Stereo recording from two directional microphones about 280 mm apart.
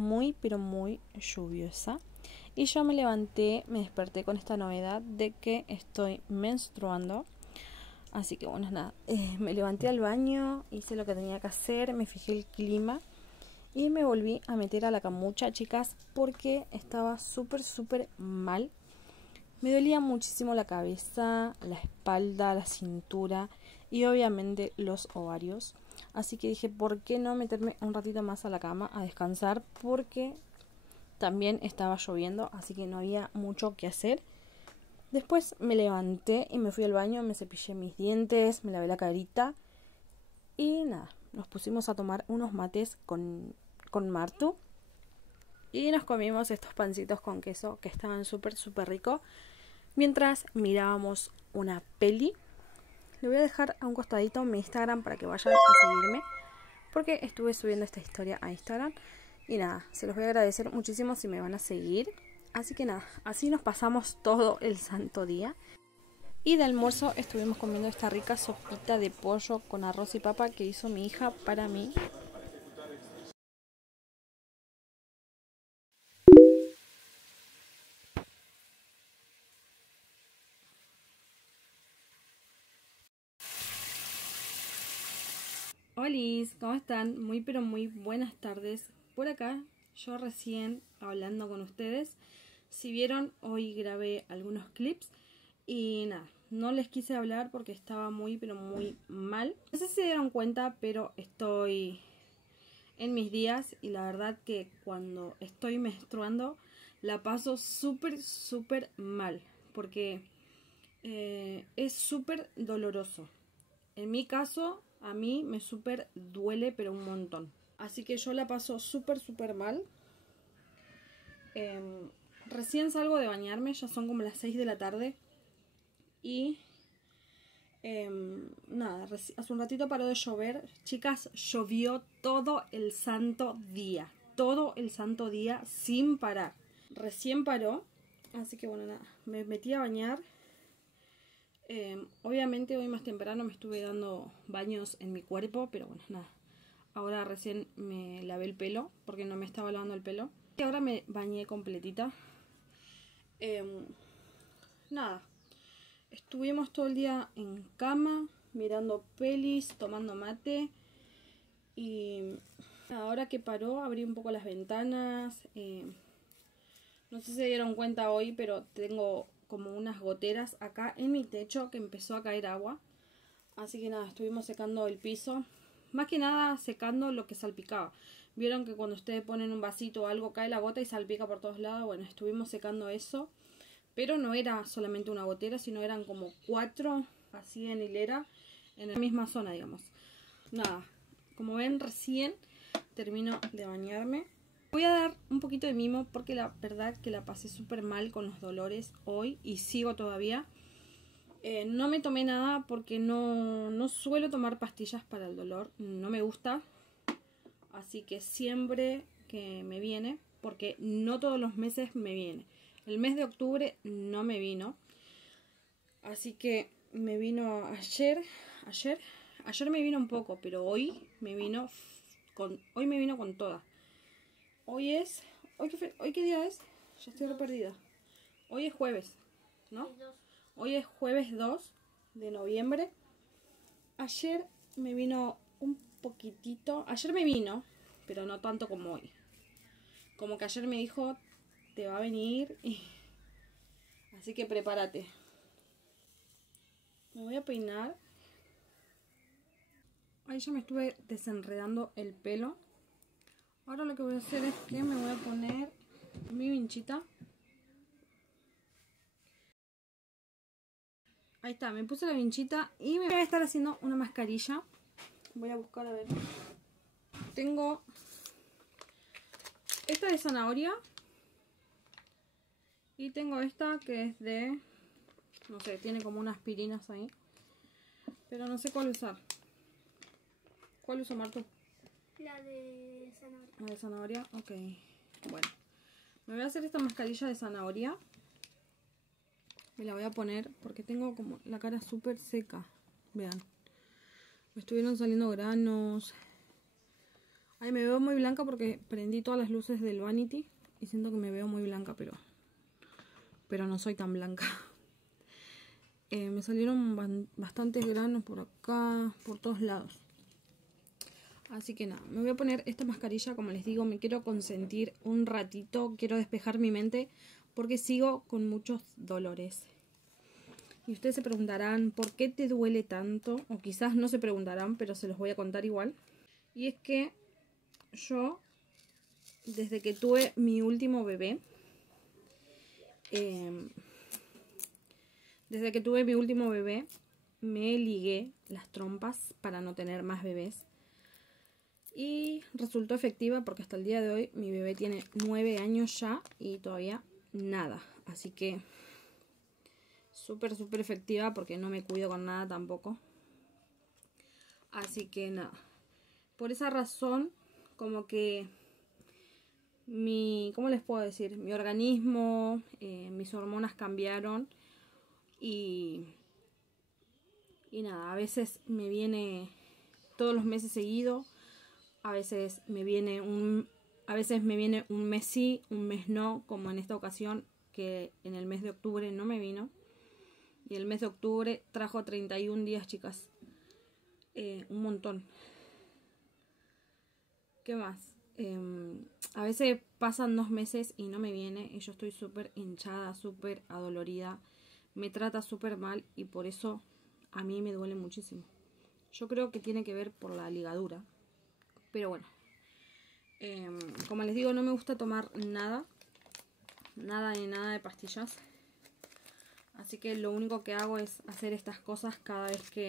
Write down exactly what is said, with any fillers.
muy pero muy lluviosa. Y yo me levanté, me desperté con esta novedad de que estoy menstruando. Así que bueno, nada, eh, me levanté al baño, hice lo que tenía que hacer, me fijé el clima y me volví a meter a la camucha, chicas, porque estaba súper súper mal. Me dolía muchísimo la cabeza, la espalda, la cintura y obviamente los ovarios. Así que dije, ¿por qué no meterme un ratito más a la cama a descansar? Porque también estaba lloviendo, así que no había mucho que hacer. Después me levanté y me fui al baño, me cepillé mis dientes, me lavé la carita y nada, nos pusimos a tomar unos mates con, con Martu y nos comimos estos pancitos con queso que estaban súper súper ricos mientras mirábamos una peli. Le voy a dejar a un costadito mi Instagram para que vayan a seguirme porque estuve subiendo esta historia a Instagram y nada, se los voy a agradecer muchísimo si me van a seguir. Así que nada, así nos pasamos todo el santo día. Y de almuerzo estuvimos comiendo esta rica sopita de pollo con arroz y papa que hizo mi hija para mí. Holis, ¿cómo están? Muy pero muy buenas tardes. Por acá, yo recién hablando con ustedes. Si vieron, hoy grabé algunos clips y nada, no les quise hablar porque estaba muy pero muy mal. No sé si se dieron cuenta, pero estoy en mis días y la verdad que cuando estoy menstruando la paso súper súper mal porque eh, es súper doloroso. En mi caso, a mí me súper duele pero un montón. Así que yo la paso súper súper mal. Eh, Recién salgo de bañarme, ya son como las seis de la tarde y eh, nada, hace un ratito paró de llover. Chicas, llovió todo el santo día, todo el santo día sin parar. Recién paró, así que bueno, nada, me metí a bañar. Eh, obviamente hoy más temprano me estuve dando baños en mi cuerpo, pero bueno, nada. Ahora recién me lavé el pelo porque no me estaba lavando el pelo. Y ahora me bañé completita. Eh, nada, estuvimos todo el día en cama, mirando pelis, tomando mate y ahora que paró abrí un poco las ventanas. Eh, no sé si se dieron cuenta hoy, pero tengo como unas goteras acá en mi techo que empezó a caer agua. Así que nada, estuvimos secando el piso, más que nada secando lo que salpicaba. Vieron que cuando ustedes ponen un vasito o algo cae la gota y salpica por todos lados. Bueno, estuvimos secando eso. Pero no era solamente una gotera, sino eran como cuatro así en hilera en la misma zona, digamos. Nada, como ven recién termino de bañarme. Voy a dar un poquito de mimo porque la verdad que la pasé súper mal con los dolores hoy y sigo todavía. Eh, no me tomé nada porque no, no suelo tomar pastillas para el dolor, no me gusta. Así que siempre que me viene, porque no todos los meses me viene. El mes de octubre no me vino. Así que me vino ayer, ayer, ayer me vino un poco, pero hoy me vino con, hoy me vino con toda. Hoy es, hoy qué, hoy qué día es, ya estoy re perdida. Hoy es jueves, ¿no? Hoy es jueves dos de noviembre. Ayer me vino un poquitito, ayer me vino, pero no tanto como hoy. Como que ayer me dijo, te va a venir, y... así que prepárate. Me voy a peinar. Ahí ya me estuve desenredando el pelo. Ahora lo que voy a hacer es que me voy a poner mi vinchita. Ahí está, me puse la vinchita y me voy a estar haciendo una mascarilla. Voy a buscar, a ver. Tengo esta de zanahoria. Y tengo esta que es de... no sé, tiene como unas aspirinas ahí. Pero no sé cuál usar. ¿Cuál uso, Martu? La de zanahoria. La de zanahoria, ok. Bueno. Me voy a hacer esta mascarilla de zanahoria. Me la voy a poner porque tengo como la cara súper seca. Vean. Me estuvieron saliendo granos. Ay, me veo muy blanca porque prendí todas las luces del Vanity. Y siento que me veo muy blanca, pero... pero no soy tan blanca. Eh, me salieron bastantes granos por acá, por todos lados. Así que nada, me voy a poner esta mascarilla, como les digo, me quiero consentir un ratito, quiero despejar mi mente, porque sigo con muchos dolores. Y ustedes se preguntarán, ¿por qué te duele tanto? O quizás no se preguntarán, pero se los voy a contar igual. Y es que yo, desde que tuve mi último bebé, eh, desde que tuve mi último bebé, me ligué las trompas para no tener más bebés. Y resultó efectiva porque hasta el día de hoy mi bebé tiene nueve años ya y todavía nada. Así que súper, súper efectiva porque no me cuido con nada tampoco. Así que nada. Por esa razón, como que mi, ¿cómo les puedo decir? Mi organismo, eh, mis hormonas cambiaron. Y, y nada, a veces me viene todos los meses seguido. A veces me viene un a veces me viene un mes sí, un mes no, como en esta ocasión, que en el mes de octubre no me vino. Y el mes de octubre trajo treinta y un días, chicas. Eh, un montón. ¿Qué más? Eh, a veces pasan dos meses y no me viene. Y yo estoy súper hinchada, súper adolorida. Me trata súper mal y por eso a mí me duele muchísimo. Yo creo que tiene que ver por la ligadura. Pero bueno, eh, como les digo, no me gusta tomar nada, nada ni nada de pastillas. Así que lo único que hago es hacer estas cosas cada vez que,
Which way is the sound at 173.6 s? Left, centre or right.
Centre.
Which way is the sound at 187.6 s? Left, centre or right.
Centre.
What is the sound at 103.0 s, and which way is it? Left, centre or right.
Speech, centre.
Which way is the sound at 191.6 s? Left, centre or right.
Left.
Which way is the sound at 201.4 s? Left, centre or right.
Centre.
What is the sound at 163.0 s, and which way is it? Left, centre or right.
Speech, centre.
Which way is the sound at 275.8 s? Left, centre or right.
Centre.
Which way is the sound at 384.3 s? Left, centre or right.
Centre.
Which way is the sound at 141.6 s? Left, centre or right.
Centre.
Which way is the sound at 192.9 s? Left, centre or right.
Centre.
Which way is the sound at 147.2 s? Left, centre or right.
Centre.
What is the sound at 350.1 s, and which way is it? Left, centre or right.
Speech, centre.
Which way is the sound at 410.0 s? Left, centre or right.
Centre.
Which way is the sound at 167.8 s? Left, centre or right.
Centre.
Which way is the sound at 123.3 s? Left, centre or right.
Centre.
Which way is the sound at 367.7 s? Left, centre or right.
Centre.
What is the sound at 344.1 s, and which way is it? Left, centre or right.
Speech, centre.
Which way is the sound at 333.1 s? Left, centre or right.
Centre.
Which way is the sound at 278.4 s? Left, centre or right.
Centre.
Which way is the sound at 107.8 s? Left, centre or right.
Centre.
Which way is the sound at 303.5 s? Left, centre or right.
Centre.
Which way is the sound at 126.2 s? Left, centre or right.
Centre.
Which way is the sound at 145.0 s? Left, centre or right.
Centre.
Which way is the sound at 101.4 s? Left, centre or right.
Left.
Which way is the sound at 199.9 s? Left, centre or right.
Centre.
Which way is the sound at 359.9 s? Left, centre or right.
Centre.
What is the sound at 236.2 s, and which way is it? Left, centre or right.
Speech, centre.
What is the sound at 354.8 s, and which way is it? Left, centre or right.
Speech, centre.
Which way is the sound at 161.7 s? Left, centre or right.
Centre.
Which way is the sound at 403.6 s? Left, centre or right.
Centre.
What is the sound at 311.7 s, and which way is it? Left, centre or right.
Speech, centre.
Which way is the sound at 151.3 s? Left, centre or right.
Left.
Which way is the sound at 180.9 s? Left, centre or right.
Centre.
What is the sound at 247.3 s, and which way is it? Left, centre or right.
Speech, centre.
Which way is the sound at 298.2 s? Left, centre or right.
Centre.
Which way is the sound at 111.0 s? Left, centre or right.
Centre.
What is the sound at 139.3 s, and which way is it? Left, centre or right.
Speech, centre.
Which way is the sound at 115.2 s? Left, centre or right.
Left.